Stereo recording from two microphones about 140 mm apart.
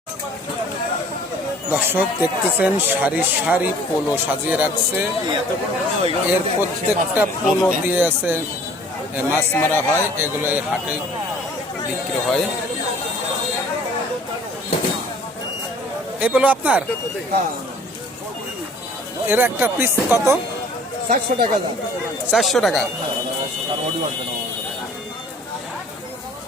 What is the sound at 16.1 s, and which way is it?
Speech, 10° right (ahead or behind).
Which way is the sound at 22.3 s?
Centre (ahead or behind).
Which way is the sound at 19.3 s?
15° right (ahead or behind).